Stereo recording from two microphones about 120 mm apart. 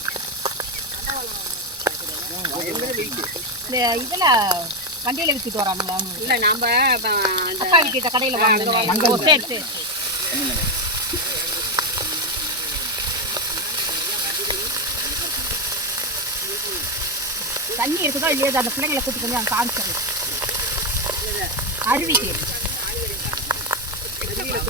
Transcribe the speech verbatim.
இதுல வண்டியில வித்துட்டு வரானுங்களா? இல்ல நாம அக்கா விக்கிட்ட கடையில வாங்குறோம். சரி சரி தண்ணி இருக்குதோ இல்லையோ அந்த பிள்ளைங்களை கூட்டிட்டு வந்து அங்கே காமிச்சிடலாம். அருவிக்கு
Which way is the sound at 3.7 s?
30° right (ahead or behind).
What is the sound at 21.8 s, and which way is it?
Stir, 20° right (ahead or behind).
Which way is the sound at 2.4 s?
35° right (ahead or behind).